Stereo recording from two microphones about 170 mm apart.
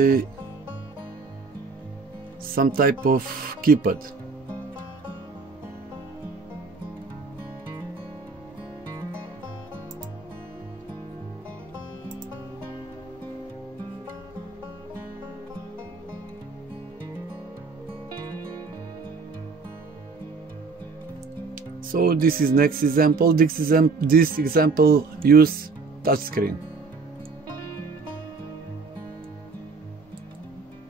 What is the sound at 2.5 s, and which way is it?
Speech, 55° right (ahead or behind).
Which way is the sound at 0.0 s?
60° right (ahead or behind).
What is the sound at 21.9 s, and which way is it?
Speech, 60° right (ahead or behind).